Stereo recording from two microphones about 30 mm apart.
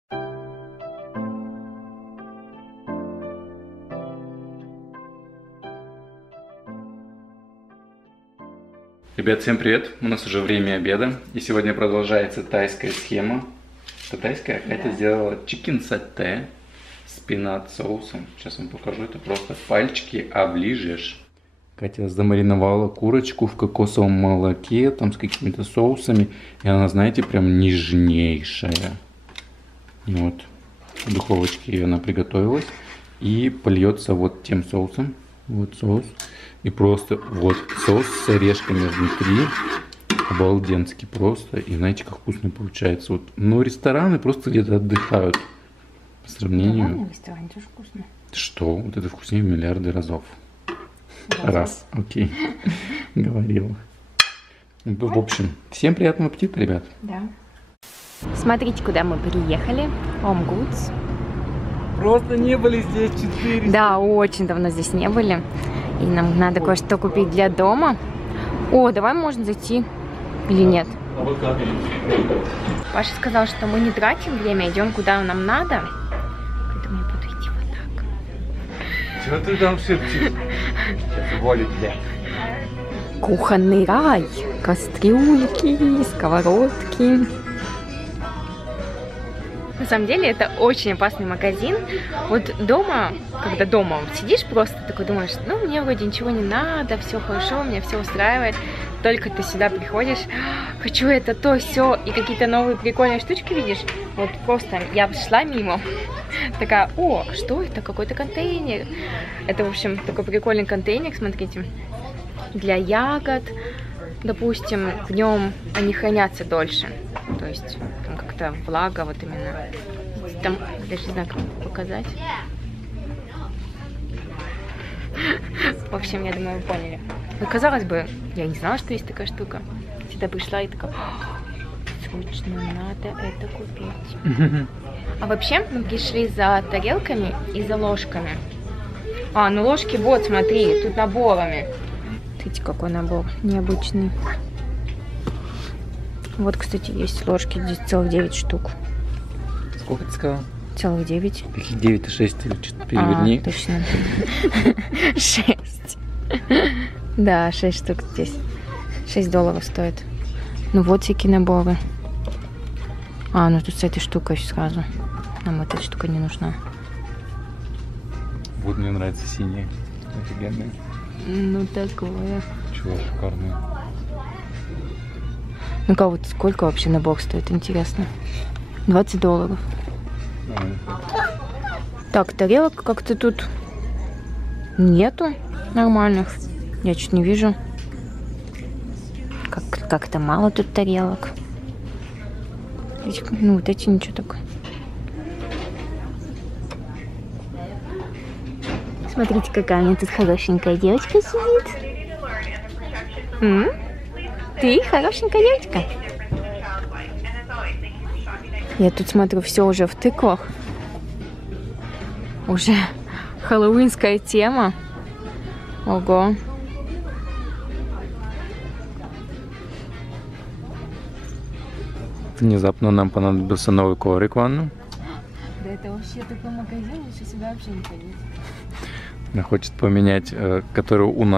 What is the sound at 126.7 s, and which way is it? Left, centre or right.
Speech, right.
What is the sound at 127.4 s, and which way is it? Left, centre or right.
A woman's voice, centre.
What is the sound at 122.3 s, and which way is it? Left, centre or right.
A woman's voice, centre.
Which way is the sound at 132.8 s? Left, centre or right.
Centre.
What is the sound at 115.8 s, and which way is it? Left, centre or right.
A woman's voice, centre.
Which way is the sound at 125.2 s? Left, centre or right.
Centre.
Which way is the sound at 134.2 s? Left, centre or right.
Right.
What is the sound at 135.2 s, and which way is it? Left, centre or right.
A woman's voice, centre.